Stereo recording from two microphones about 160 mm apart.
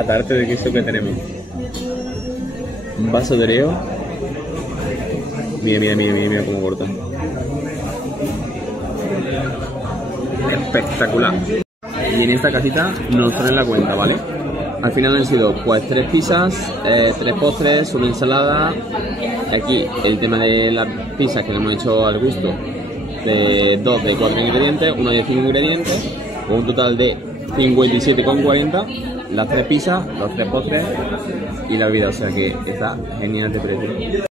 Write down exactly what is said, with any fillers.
Aparte de queso que tenemos un vaso de oreo. Mira, mira, mira, mira, mira cómo corta. Espectacular. Y en esta casita nos traen la cuenta, ¿vale? Al final han sido pues tres pizzas, eh, tres postres, una ensalada. Aquí el tema de las pizzas que le hemos hecho al gusto, de dos de cuatro ingredientes, uno de cinco ingredientes, con un total de cincuenta y siete con cuarenta. Las tres pizzas, los tres postres y la bebida, o sea que está genial de precio.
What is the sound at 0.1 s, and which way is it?
A man's voice, 15° left (ahead or behind).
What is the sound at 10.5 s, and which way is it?
A man's voice, 15° left (ahead or behind).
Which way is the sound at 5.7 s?
20° left (ahead or behind).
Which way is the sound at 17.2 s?
25° right (ahead or behind).